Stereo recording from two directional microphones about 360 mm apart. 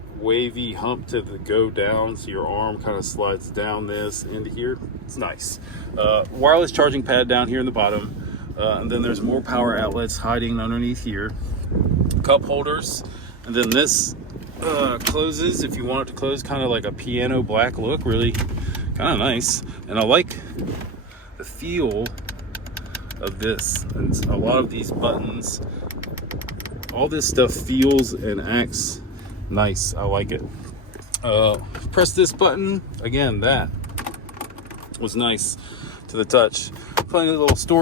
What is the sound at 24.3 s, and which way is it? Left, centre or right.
Speech, centre.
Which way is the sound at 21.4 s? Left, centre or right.
Centre.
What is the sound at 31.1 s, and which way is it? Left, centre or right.
Speech, centre.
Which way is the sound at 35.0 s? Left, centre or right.
Centre.